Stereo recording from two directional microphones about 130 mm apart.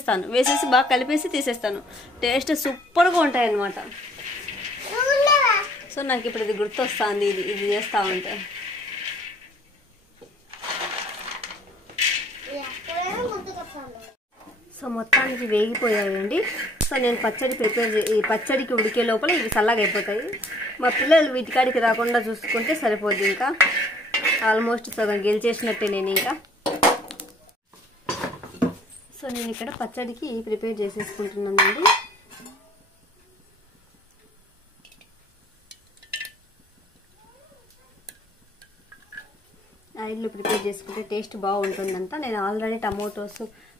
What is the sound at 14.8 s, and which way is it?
Speech, 10° left (ahead or behind).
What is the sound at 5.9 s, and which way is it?
Speech, 15° left (ahead or behind).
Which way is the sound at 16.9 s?
20° left (ahead or behind).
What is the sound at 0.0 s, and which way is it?
Speech, 5° left (ahead or behind).